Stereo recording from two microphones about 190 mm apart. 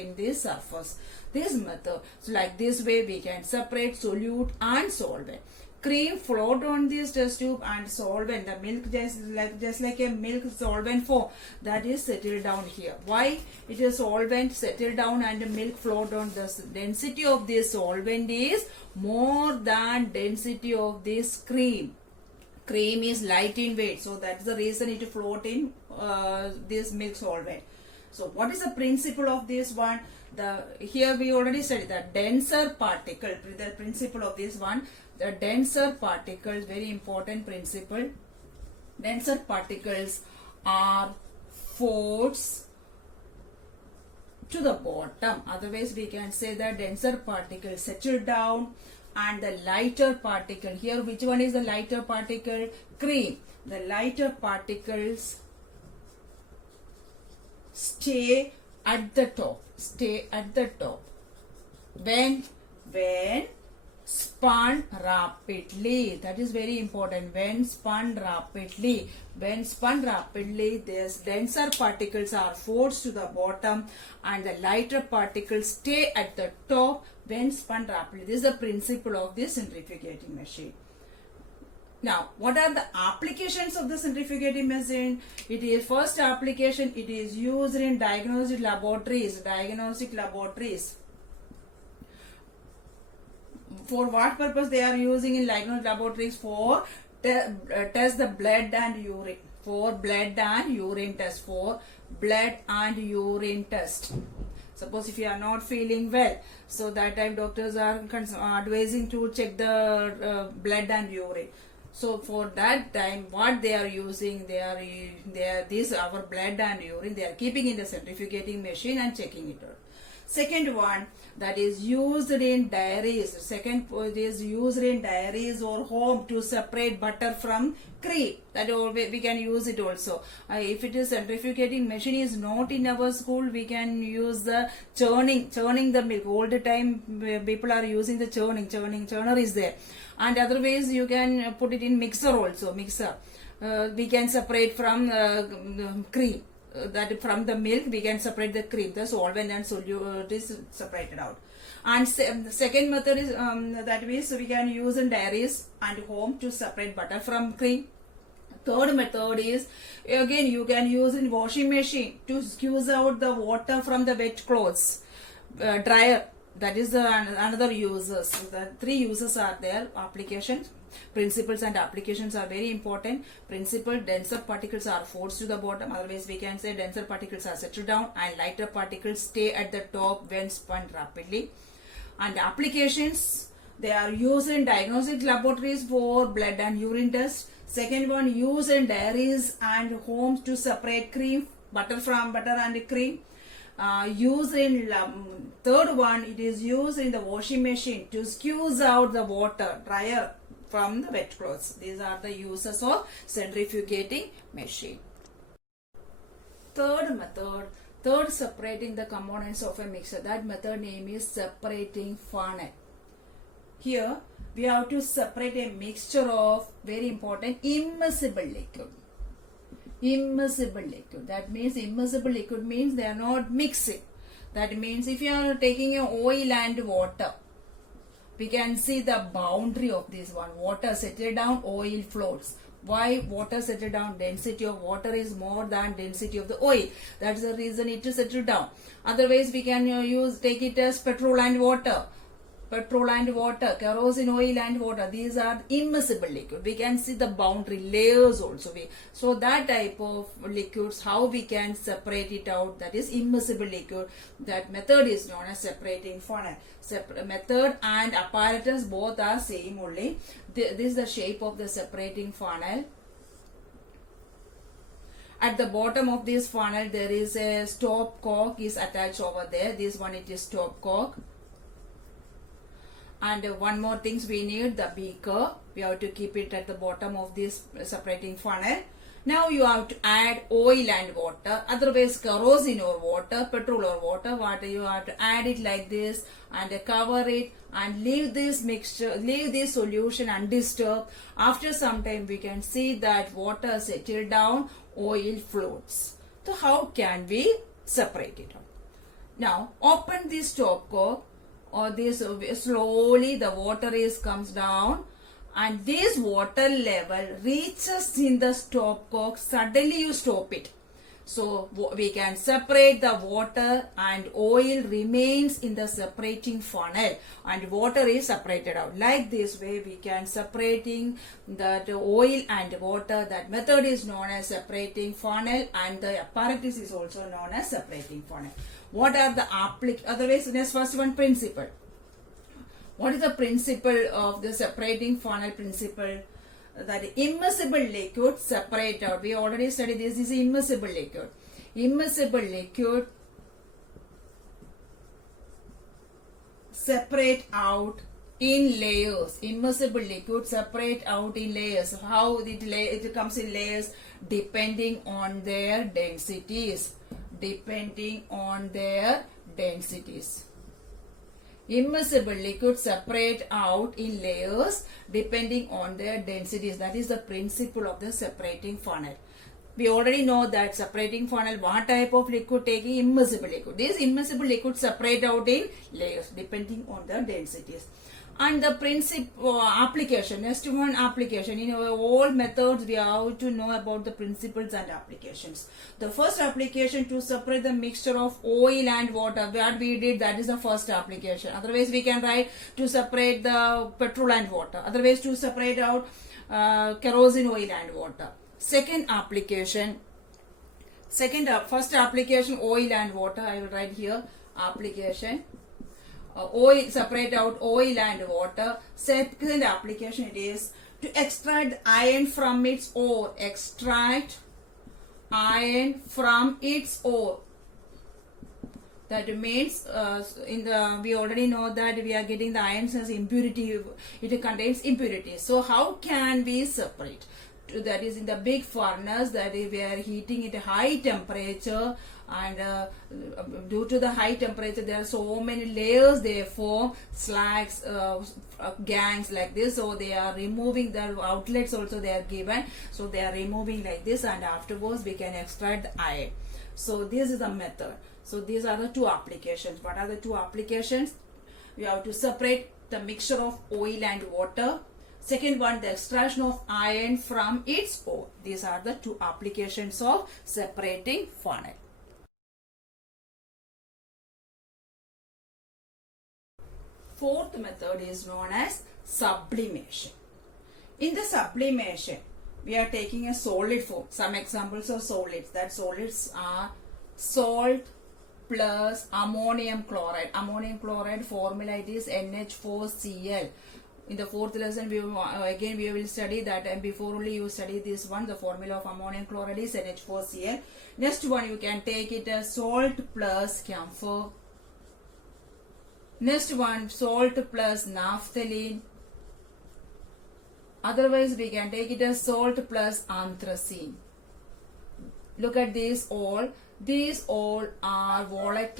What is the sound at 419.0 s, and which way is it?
A woman's voice, 55° left (ahead or behind).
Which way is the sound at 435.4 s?
55° left (ahead or behind).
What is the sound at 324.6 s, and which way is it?
Speech, 55° left (ahead or behind).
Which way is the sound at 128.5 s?
60° left (ahead or behind).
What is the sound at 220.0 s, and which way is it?
Speech, 50° left (ahead or behind).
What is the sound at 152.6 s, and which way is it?
Speech, 55° left (ahead or behind).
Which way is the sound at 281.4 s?
55° left (ahead or behind).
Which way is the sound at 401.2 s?
60° left (ahead or behind).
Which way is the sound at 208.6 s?
55° left (ahead or behind).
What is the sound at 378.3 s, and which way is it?
Speech, 60° left (ahead or behind).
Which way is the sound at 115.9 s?
60° left (ahead or behind).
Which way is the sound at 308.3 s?
55° left (ahead or behind).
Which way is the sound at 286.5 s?
50° left (ahead or behind).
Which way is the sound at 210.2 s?
55° left (ahead or behind).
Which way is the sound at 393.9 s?
55° left (ahead or behind).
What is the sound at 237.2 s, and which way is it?
A woman's voice, 55° left (ahead or behind).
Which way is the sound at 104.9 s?
60° left (ahead or behind).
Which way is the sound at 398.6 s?
60° left (ahead or behind).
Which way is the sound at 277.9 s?
60° left (ahead or behind).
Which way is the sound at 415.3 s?
55° left (ahead or behind).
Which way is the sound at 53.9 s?
60° left (ahead or behind).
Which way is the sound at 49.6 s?
50° left (ahead or behind).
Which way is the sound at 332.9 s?
55° left (ahead or behind).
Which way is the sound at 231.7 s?
50° left (ahead or behind).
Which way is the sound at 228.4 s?
50° left (ahead or behind).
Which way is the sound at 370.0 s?
60° left (ahead or behind).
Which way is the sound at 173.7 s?
60° left (ahead or behind).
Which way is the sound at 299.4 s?
55° left (ahead or behind).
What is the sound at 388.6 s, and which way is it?
Speech, 55° left (ahead or behind).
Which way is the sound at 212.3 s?
55° left (ahead or behind).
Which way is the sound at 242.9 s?
50° left (ahead or behind).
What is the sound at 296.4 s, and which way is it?
A woman's voice, 60° left (ahead or behind).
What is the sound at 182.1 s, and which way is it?
A woman's voice, 60° left (ahead or behind).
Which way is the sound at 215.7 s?
55° left (ahead or behind).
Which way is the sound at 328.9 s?
60° left (ahead or behind).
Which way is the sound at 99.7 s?
55° left (ahead or behind).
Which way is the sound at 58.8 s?
50° left (ahead or behind).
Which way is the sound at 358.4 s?
50° left (ahead or behind).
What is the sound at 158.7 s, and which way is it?
Speech, 55° left (ahead or behind).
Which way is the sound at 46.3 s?
50° left (ahead or behind).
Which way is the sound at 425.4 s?
55° left (ahead or behind).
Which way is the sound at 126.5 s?
60° left (ahead or behind).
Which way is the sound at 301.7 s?
55° left (ahead or behind).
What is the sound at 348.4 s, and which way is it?
A woman's voice, 50° left (ahead or behind).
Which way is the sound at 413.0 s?
60° left (ahead or behind).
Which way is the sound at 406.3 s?
55° left (ahead or behind).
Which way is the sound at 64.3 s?
55° left (ahead or behind).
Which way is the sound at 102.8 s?
55° left (ahead or behind).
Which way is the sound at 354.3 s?
55° left (ahead or behind).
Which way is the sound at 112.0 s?
60° left (ahead or behind).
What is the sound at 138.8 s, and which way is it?
Speech, 60° left (ahead or behind).